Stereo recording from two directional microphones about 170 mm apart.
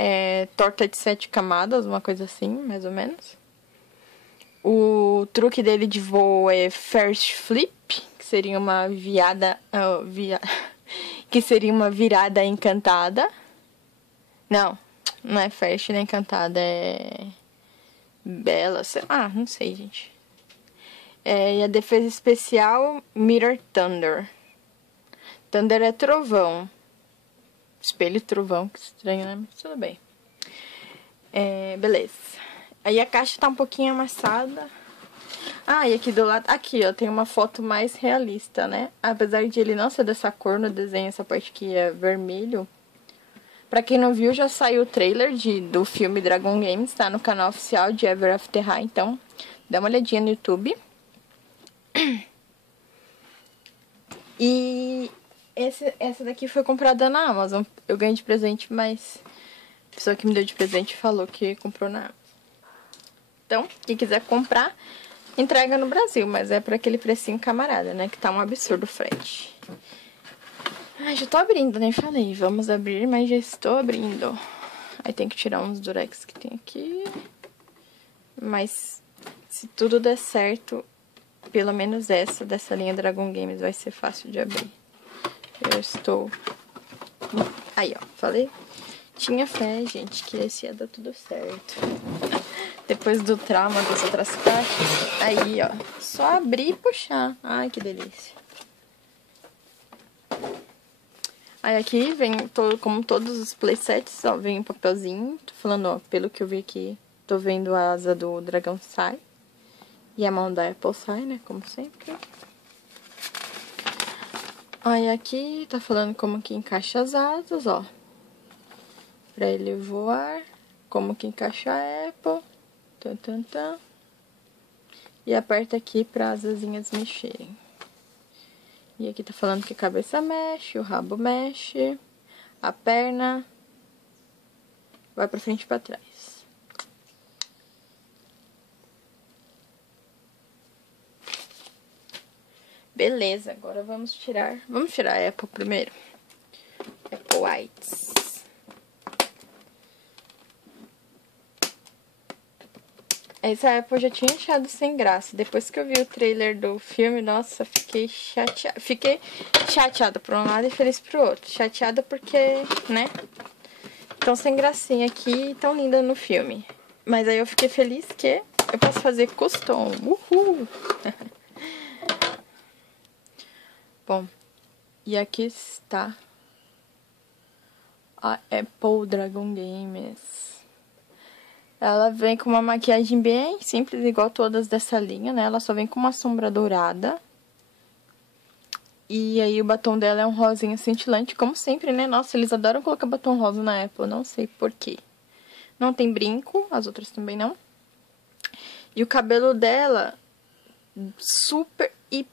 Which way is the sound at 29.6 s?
50° left (ahead or behind).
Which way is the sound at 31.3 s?
45° left (ahead or behind).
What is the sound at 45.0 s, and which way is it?
A woman's voice, 35° left (ahead or behind).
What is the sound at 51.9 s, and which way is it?
Throat clearing, 45° left (ahead or behind).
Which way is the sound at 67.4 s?
40° left (ahead or behind).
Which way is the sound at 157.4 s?
50° left (ahead or behind).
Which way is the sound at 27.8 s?
40° left (ahead or behind).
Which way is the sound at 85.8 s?
40° left (ahead or behind).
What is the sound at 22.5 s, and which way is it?
Speech, 45° left (ahead or behind).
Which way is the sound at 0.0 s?
40° left (ahead or behind).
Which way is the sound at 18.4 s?
40° left (ahead or behind).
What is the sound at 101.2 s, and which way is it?
Speech, 40° left (ahead or behind).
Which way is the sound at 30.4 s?
55° left (ahead or behind).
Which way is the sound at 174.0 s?
45° left (ahead or behind).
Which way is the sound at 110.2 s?
30° left (ahead or behind).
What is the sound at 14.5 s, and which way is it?
Speech, 50° left (ahead or behind).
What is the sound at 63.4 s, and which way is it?
Speech, 45° left (ahead or behind).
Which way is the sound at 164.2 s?
50° left (ahead or behind).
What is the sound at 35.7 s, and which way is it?
Speech, 40° left (ahead or behind).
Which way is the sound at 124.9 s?
30° left (ahead or behind).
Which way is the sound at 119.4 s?
30° left (ahead or behind).